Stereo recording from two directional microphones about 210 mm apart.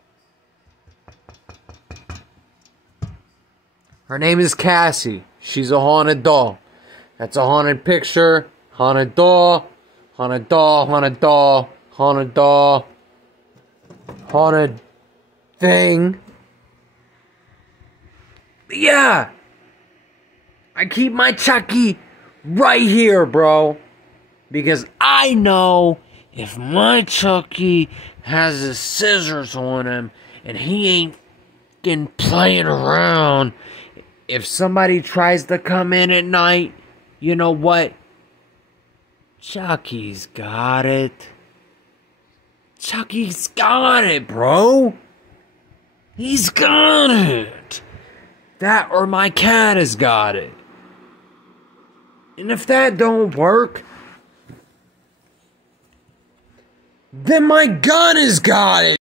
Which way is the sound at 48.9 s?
30° left (ahead or behind).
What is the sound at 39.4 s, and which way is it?
Speech, 30° left (ahead or behind).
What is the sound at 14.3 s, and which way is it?
Speech, 20° right (ahead or behind).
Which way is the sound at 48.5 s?
15° left (ahead or behind).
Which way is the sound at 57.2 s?
20° right (ahead or behind).